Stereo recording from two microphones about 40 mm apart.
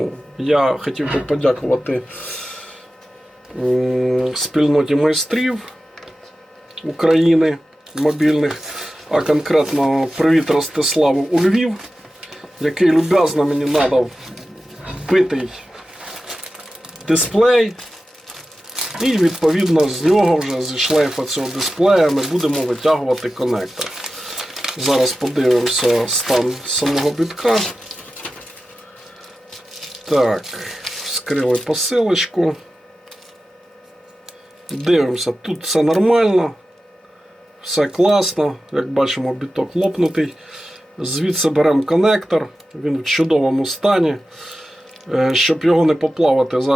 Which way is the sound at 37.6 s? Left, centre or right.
Centre.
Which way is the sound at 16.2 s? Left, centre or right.
Centre.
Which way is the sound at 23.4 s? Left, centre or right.
Centre.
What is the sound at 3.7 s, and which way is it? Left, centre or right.
Speech, centre.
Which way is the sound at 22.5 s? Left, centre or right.
Centre.